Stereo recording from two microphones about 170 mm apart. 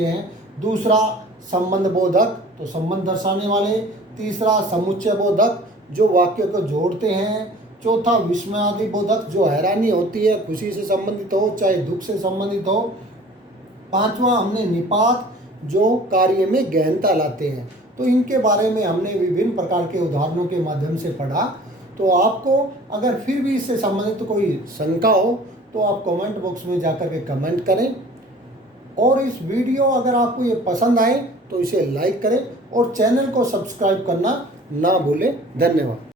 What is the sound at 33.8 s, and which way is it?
A man's voice, 45° right (ahead or behind).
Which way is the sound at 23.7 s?
40° right (ahead or behind).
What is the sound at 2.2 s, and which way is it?
Speech, 50° right (ahead or behind).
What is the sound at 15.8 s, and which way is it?
Speech, 55° right (ahead or behind).